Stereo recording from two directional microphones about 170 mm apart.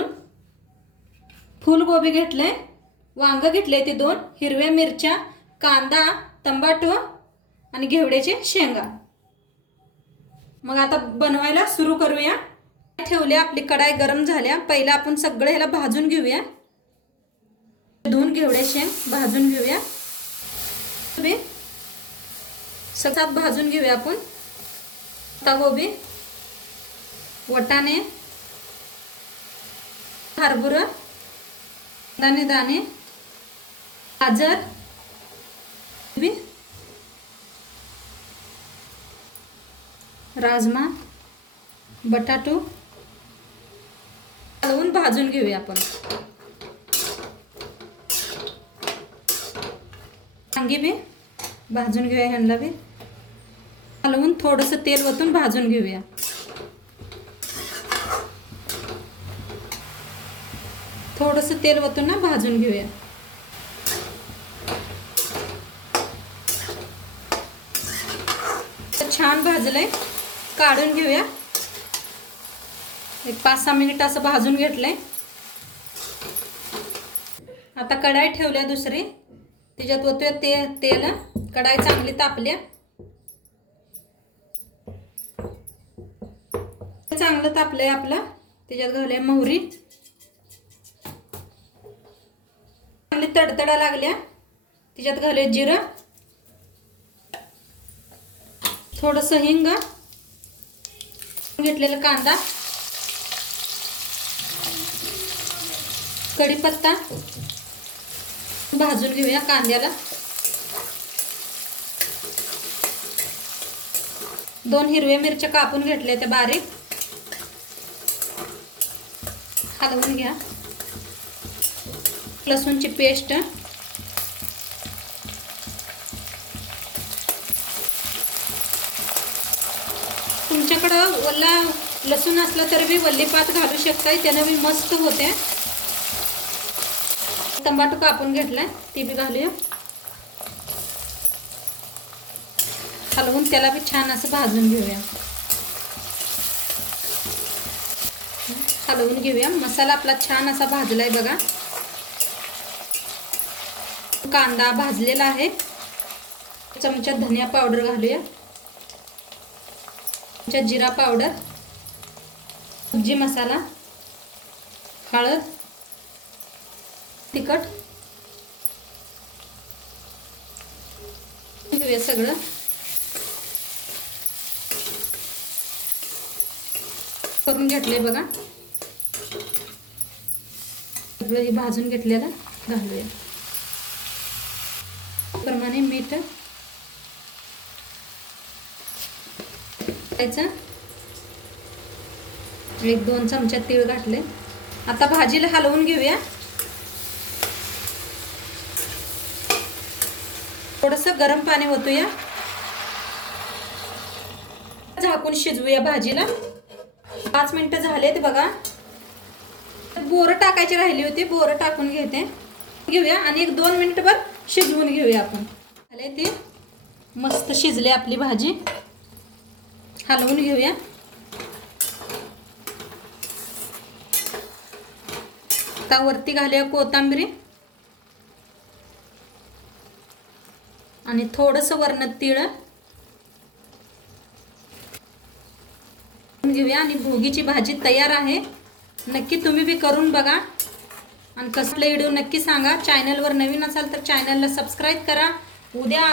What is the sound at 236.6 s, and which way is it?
A woman's voice, 70° left (ahead or behind).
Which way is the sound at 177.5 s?
65° left (ahead or behind).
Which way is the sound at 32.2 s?
60° left (ahead or behind).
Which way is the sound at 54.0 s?
60° left (ahead or behind).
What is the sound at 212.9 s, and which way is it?
A woman's voice, 55° left (ahead or behind).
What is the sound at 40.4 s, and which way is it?
Speech, 70° left (ahead or behind).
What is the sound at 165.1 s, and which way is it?
Frying, 50° left (ahead or behind).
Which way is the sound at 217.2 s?
40° left (ahead or behind).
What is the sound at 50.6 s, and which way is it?
Speech, 60° left (ahead or behind).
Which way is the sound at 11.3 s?
75° left (ahead or behind).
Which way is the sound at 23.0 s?
65° left (ahead or behind).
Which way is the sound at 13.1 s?
55° left (ahead or behind).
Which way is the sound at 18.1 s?
85° left.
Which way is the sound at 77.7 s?
70° left (ahead or behind).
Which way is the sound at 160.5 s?
60° left (ahead or behind).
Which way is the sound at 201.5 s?
60° left (ahead or behind).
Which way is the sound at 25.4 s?
65° left (ahead or behind).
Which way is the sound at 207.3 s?
70° left (ahead or behind).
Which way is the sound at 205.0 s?
65° left (ahead or behind).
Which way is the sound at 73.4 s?
60° left (ahead or behind).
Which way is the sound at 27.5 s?
60° left (ahead or behind).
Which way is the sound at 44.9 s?
70° left (ahead or behind).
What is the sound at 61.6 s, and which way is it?
A woman's voice, 55° left (ahead or behind).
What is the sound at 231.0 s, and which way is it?
A woman's voice, 70° left (ahead or behind).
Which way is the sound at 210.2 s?
60° left (ahead or behind).